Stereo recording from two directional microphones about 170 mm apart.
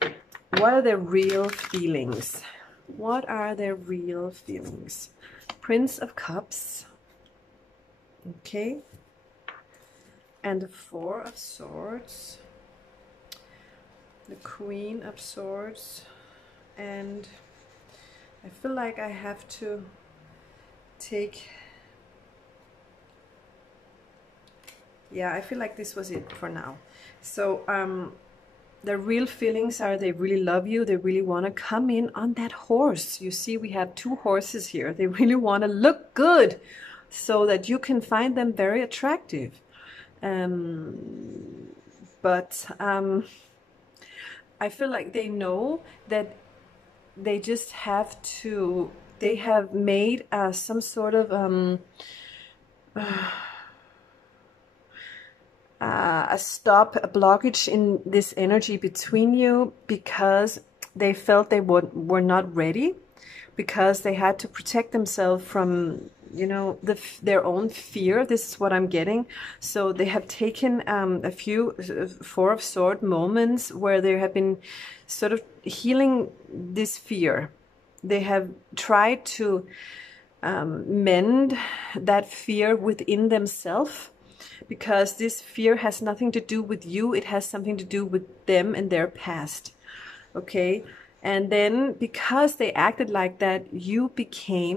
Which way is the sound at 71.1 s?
Centre (ahead or behind).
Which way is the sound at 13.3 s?
Centre (ahead or behind).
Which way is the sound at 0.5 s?
10° right (ahead or behind).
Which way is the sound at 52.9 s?
15° left (ahead or behind).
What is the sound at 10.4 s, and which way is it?
Speech, centre (ahead or behind).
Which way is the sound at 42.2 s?
Centre (ahead or behind).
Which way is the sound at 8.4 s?
Centre (ahead or behind).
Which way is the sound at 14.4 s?
Centre (ahead or behind).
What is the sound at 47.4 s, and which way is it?
Speech, 10° left (ahead or behind).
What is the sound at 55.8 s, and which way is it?
Speech, 20° left (ahead or behind).